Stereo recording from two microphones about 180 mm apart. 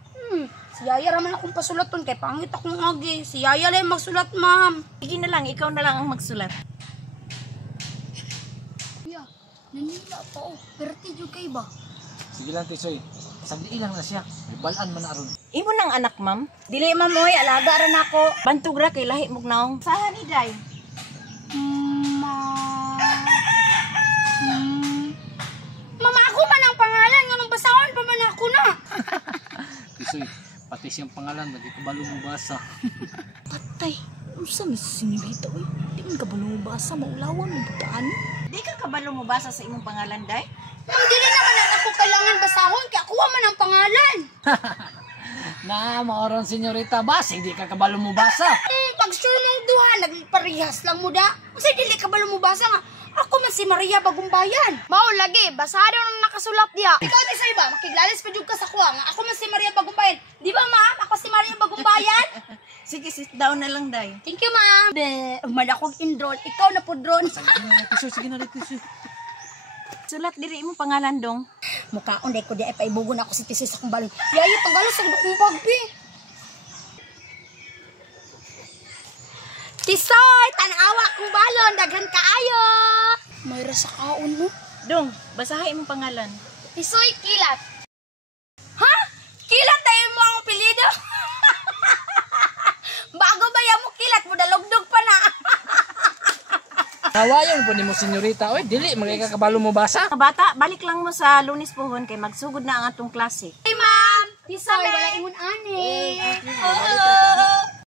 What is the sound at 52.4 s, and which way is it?
A woman's voice, 50° right (ahead or behind).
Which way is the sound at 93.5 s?
45° right (ahead or behind).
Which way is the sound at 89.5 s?
40° right (ahead or behind).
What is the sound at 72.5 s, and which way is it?
A child's voice, 45° right (ahead or behind).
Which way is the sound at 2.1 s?
Centre (ahead or behind).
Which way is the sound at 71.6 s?
45° right (ahead or behind).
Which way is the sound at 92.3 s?
45° right (ahead or behind).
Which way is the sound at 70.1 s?
5° right (ahead or behind).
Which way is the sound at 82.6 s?
10° right (ahead or behind).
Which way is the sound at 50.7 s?
15° right (ahead or behind).